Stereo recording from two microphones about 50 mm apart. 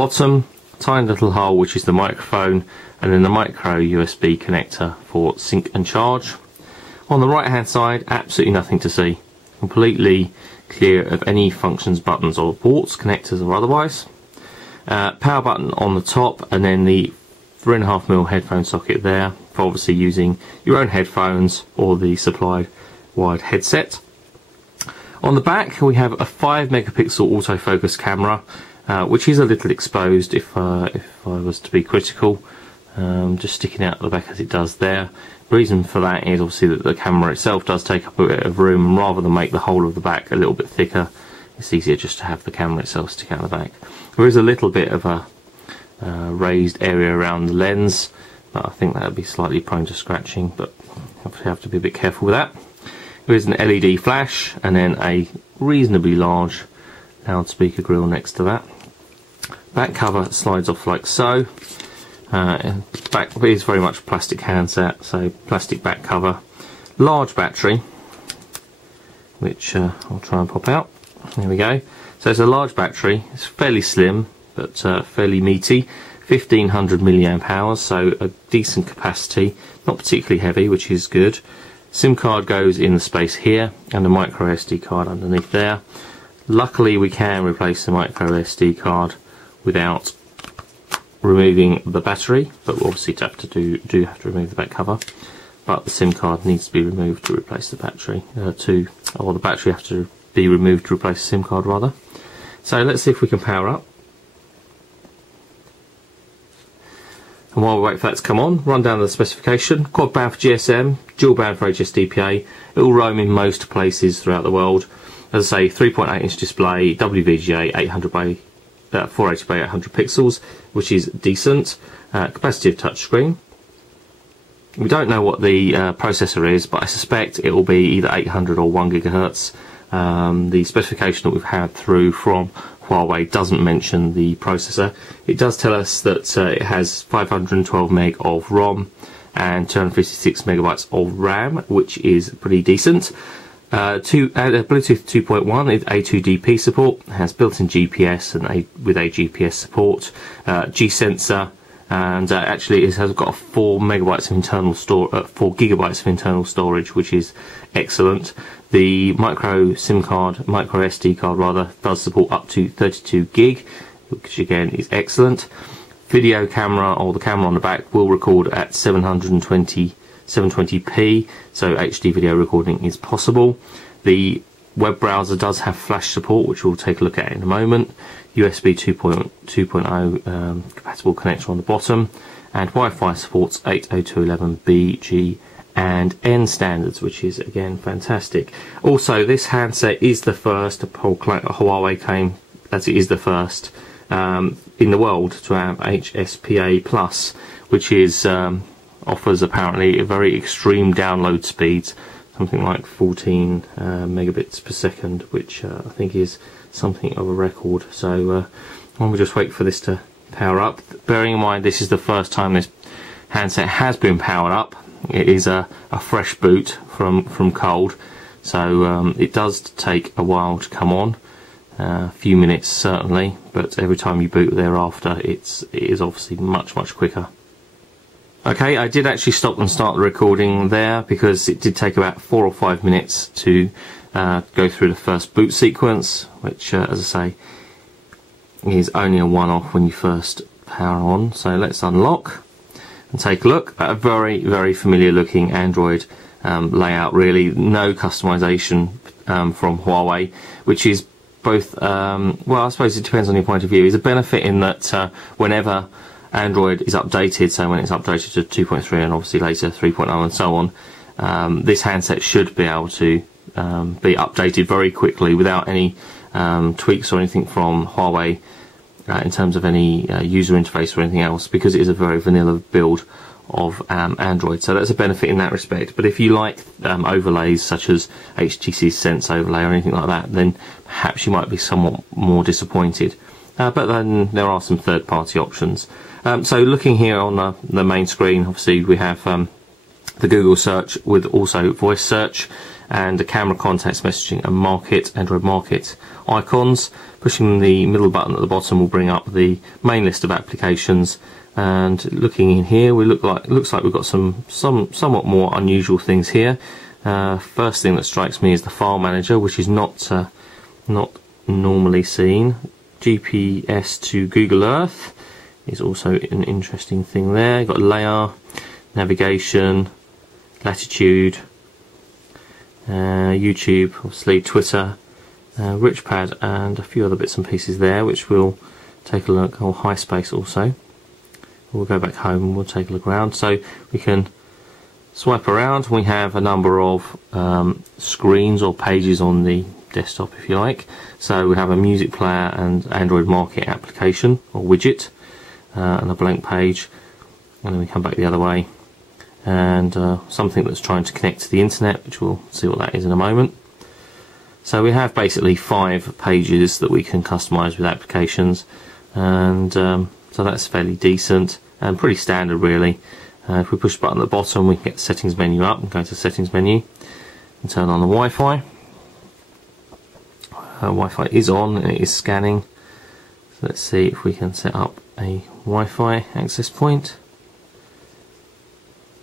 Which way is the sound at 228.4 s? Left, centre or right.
Centre.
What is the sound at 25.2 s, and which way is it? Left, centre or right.
Speech, right.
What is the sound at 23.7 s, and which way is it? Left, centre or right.
Speech, right.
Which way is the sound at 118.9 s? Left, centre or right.
Centre.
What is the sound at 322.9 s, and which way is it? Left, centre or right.
Speech, centre.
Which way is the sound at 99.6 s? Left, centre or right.
Centre.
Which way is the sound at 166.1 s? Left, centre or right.
Right.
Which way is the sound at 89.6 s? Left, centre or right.
Centre.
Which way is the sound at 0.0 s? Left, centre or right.
Centre.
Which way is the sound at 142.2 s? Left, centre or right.
Centre.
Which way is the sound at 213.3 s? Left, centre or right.
Centre.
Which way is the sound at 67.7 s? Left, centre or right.
Centre.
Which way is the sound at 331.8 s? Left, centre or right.
Centre.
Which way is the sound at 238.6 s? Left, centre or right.
Centre.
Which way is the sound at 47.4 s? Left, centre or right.
Centre.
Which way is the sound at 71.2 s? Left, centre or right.
Centre.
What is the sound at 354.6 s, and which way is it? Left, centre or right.
Speech, centre.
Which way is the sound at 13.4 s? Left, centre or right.
Centre.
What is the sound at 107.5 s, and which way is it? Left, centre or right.
Speech, centre.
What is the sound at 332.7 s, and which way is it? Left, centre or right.
Speech, centre.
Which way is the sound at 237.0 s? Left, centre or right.
Centre.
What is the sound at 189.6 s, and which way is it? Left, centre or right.
Speech, centre.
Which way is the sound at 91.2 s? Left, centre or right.
Right.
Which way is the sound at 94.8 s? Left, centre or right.
Centre.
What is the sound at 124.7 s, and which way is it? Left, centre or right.
Speech, centre.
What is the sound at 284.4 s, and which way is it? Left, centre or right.
Speech, right.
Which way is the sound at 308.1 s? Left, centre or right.
Right.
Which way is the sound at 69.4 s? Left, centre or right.
Right.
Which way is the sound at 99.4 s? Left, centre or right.
Right.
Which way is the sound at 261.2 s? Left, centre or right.
Right.